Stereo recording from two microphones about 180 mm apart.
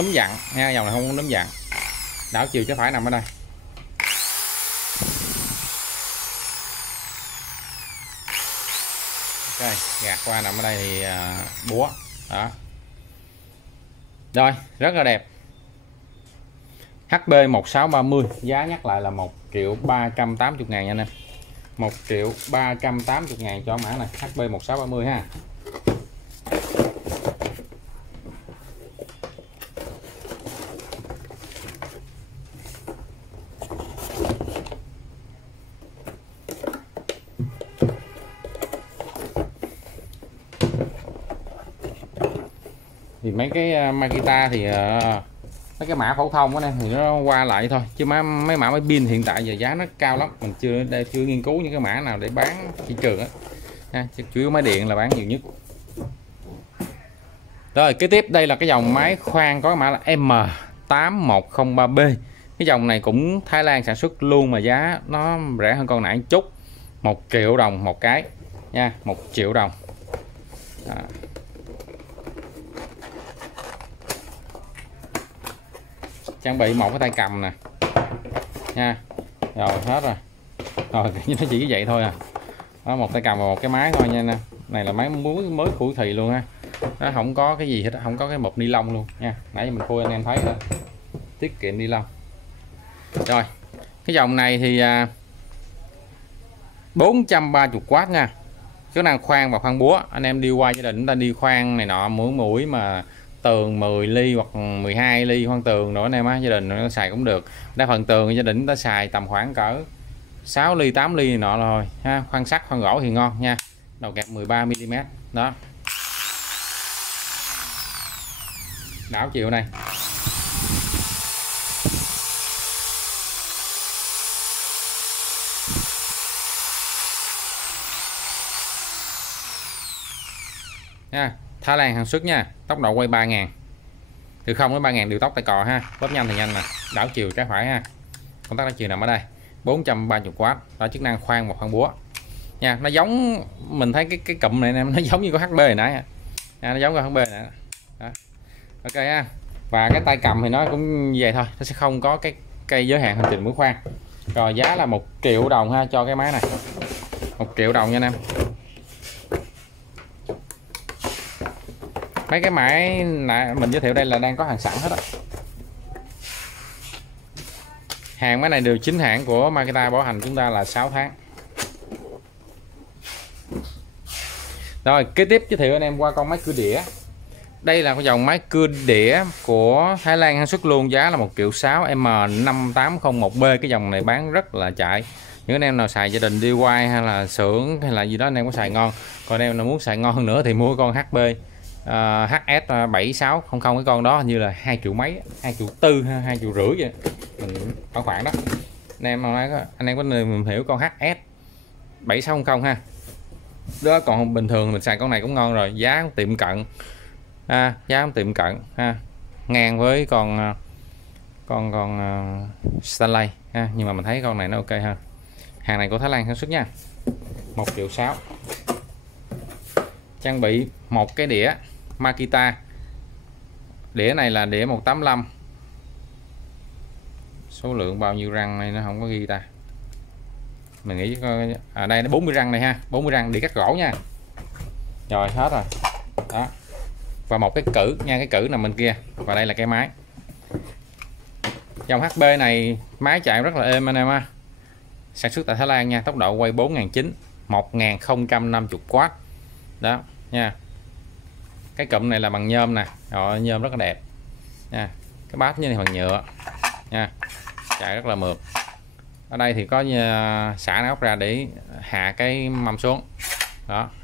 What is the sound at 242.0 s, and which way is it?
Speech, 55° left (ahead or behind).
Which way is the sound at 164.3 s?
20° left (ahead or behind).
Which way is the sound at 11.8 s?
40° left (ahead or behind).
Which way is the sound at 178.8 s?
55° left (ahead or behind).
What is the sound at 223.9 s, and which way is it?
Speech, 55° left (ahead or behind).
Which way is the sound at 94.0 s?
55° left (ahead or behind).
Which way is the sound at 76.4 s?
40° left (ahead or behind).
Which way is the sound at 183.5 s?
55° left (ahead or behind).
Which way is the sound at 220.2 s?
45° left (ahead or behind).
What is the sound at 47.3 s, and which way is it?
Speech, 55° left (ahead or behind).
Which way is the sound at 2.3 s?
60° left (ahead or behind).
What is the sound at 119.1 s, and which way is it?
Speech, 55° left (ahead or behind).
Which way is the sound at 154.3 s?
45° left (ahead or behind).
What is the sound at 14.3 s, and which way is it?
Speech, 50° left (ahead or behind).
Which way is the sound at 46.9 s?
35° left (ahead or behind).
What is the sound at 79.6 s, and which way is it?
Speech, 35° left (ahead or behind).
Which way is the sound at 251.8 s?
50° left (ahead or behind).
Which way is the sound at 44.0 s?
55° left (ahead or behind).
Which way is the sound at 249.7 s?
50° left (ahead or behind).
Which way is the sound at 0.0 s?
40° left (ahead or behind).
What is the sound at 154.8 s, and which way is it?
Chopping, 40° left (ahead or behind).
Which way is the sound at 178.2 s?
45° left (ahead or behind).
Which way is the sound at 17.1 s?
50° left (ahead or behind).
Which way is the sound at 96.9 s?
65° left (ahead or behind).